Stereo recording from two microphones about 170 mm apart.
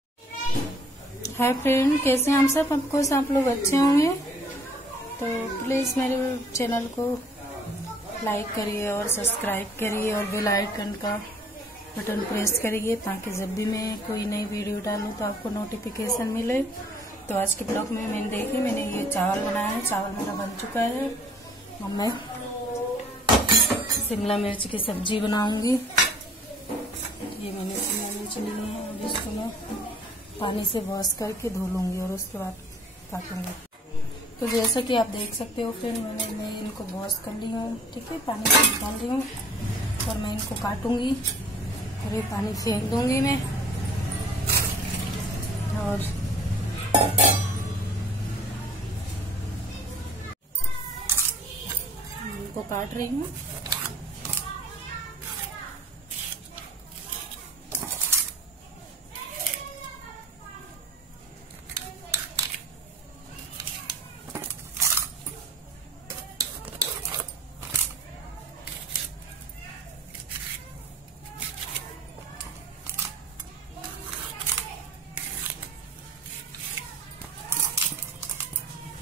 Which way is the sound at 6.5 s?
15° left (ahead or behind).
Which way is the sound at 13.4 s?
20° left (ahead or behind).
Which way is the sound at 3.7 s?
20° left (ahead or behind).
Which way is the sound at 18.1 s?
15° left (ahead or behind).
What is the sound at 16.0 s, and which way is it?
A woman's voice, 15° left (ahead or behind).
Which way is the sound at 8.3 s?
15° left (ahead or behind).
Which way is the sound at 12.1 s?
15° left (ahead or behind).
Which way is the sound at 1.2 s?
15° left (ahead or behind).